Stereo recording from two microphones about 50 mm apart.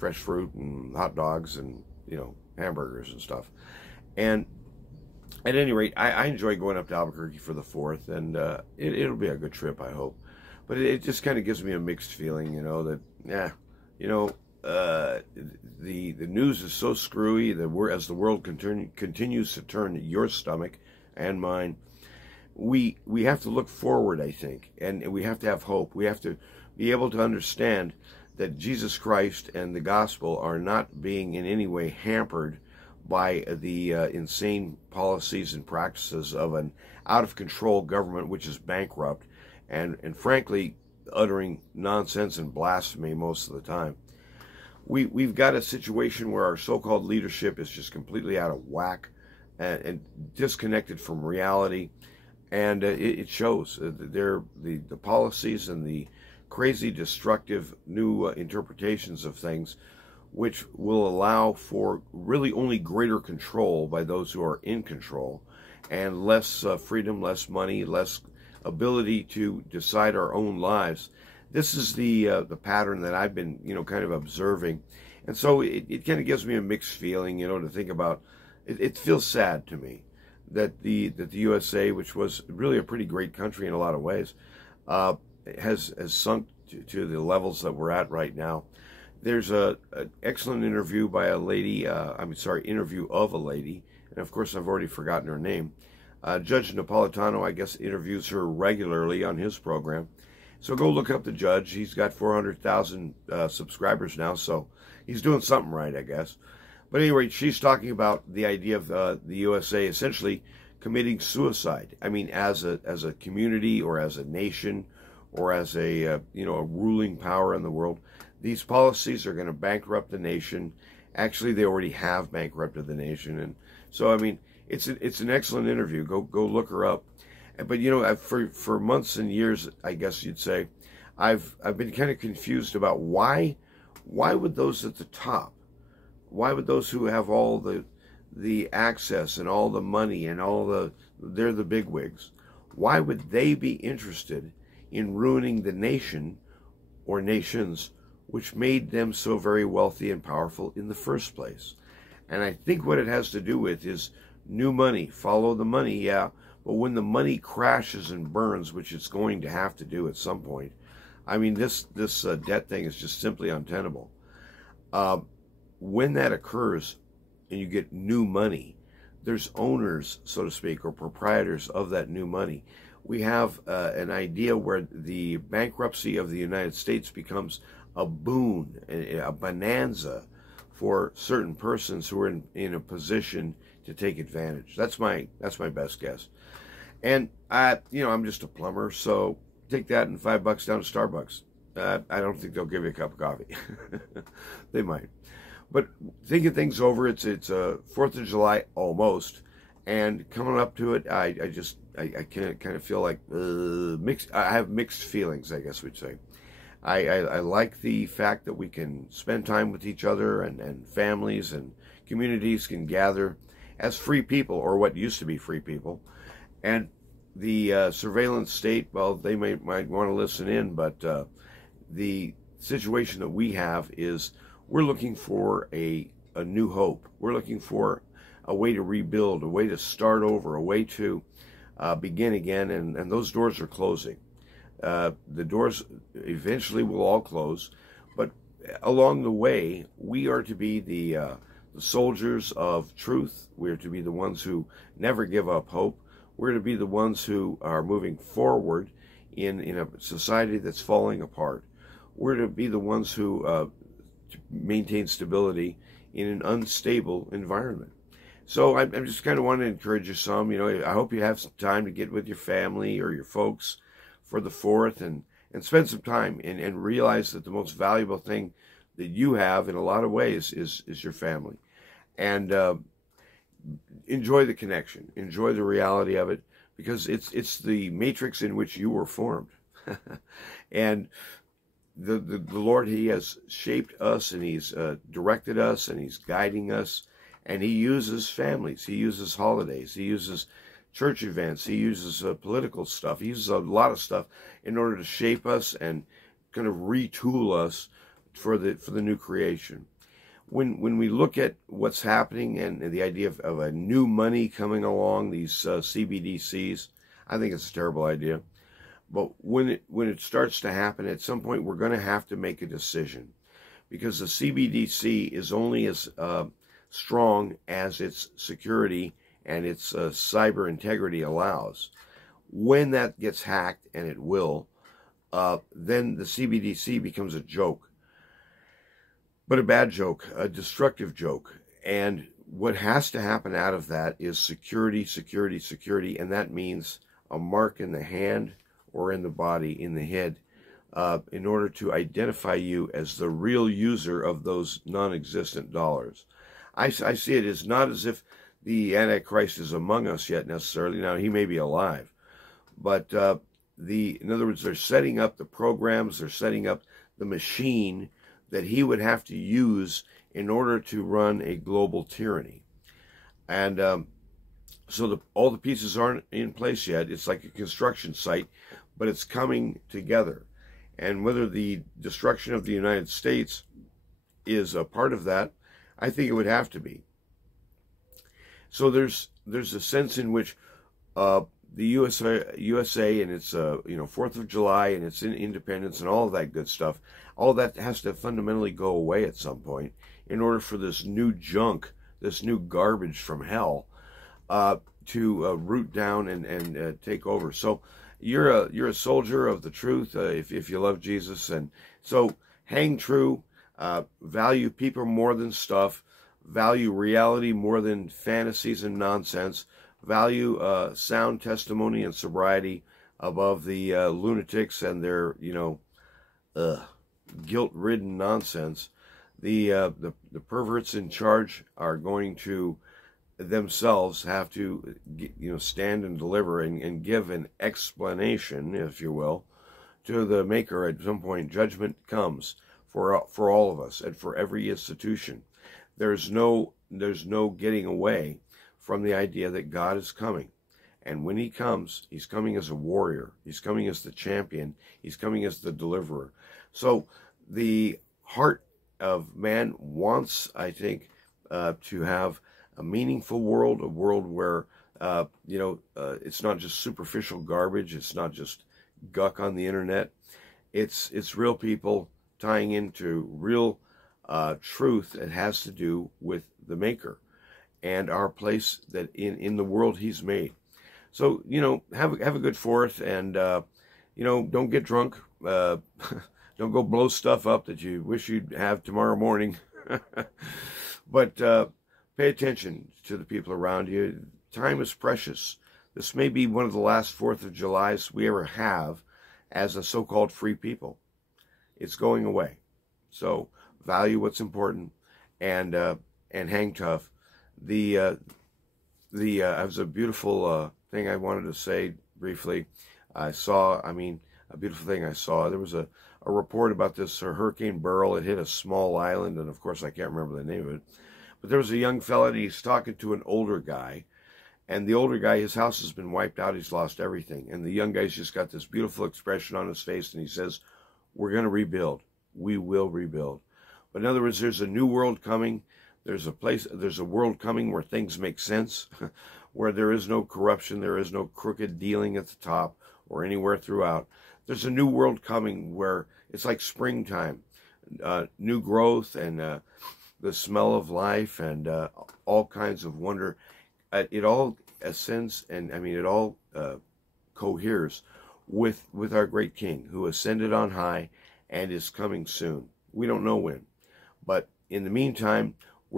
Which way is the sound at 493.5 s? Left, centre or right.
Right.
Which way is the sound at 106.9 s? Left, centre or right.
Right.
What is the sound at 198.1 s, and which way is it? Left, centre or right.
Speech, right.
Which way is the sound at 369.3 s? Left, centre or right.
Right.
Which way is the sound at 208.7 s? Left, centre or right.
Right.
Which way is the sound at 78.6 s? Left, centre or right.
Right.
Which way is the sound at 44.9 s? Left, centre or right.
Right.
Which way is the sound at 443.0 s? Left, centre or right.
Centre.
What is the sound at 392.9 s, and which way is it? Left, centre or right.
Speech, centre.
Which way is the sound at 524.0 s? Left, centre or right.
Right.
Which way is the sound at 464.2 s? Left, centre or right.
Right.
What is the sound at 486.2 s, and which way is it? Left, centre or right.
Speech, centre.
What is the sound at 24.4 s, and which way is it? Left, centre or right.
Speech, right.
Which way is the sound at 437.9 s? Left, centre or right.
Right.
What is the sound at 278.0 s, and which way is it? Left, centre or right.
Speech, right.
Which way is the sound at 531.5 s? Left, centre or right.
Right.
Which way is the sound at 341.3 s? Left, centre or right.
Right.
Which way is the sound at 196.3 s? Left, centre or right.
Right.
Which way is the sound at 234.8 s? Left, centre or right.
Right.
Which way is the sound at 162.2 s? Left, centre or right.
Right.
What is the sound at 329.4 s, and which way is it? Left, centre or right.
Speech, centre.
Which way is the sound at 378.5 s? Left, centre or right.
Right.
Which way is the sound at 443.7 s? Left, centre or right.
Right.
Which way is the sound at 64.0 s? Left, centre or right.
Right.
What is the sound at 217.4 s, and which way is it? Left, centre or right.
Speech, right.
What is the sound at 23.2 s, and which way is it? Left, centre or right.
Speech, right.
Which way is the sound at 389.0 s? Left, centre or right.
Centre.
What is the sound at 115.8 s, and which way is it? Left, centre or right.
Speech, right.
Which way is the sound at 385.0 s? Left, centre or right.
Right.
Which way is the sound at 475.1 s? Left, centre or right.
Right.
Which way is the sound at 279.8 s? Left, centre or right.
Right.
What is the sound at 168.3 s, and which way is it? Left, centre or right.
A man's voice, centre.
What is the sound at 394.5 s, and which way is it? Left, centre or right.
Speech, right.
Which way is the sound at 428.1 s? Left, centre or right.
Centre.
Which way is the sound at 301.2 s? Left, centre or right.
Right.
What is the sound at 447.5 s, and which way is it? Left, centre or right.
Speech, right.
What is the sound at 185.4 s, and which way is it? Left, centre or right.
Speech, right.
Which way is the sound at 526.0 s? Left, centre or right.
Right.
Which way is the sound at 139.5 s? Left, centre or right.
Right.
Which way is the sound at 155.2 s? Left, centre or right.
Right.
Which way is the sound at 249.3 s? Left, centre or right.
Right.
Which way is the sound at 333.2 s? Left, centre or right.
Centre.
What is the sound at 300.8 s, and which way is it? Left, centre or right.
Speech, right.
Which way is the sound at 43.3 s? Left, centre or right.
Right.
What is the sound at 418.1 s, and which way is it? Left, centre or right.
Speech, right.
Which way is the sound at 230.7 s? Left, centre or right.
Right.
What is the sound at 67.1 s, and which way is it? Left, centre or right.
Speech, right.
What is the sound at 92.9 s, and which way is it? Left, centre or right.
Speech, right.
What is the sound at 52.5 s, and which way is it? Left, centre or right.
Speech, right.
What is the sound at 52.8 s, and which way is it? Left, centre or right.
Speech, right.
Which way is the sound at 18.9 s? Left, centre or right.
Right.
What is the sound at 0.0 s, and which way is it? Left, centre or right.
Speech, right.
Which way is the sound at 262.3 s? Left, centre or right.
Centre.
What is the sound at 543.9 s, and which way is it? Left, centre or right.
Speech, right.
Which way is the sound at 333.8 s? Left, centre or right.
Right.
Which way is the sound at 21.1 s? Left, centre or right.
Right.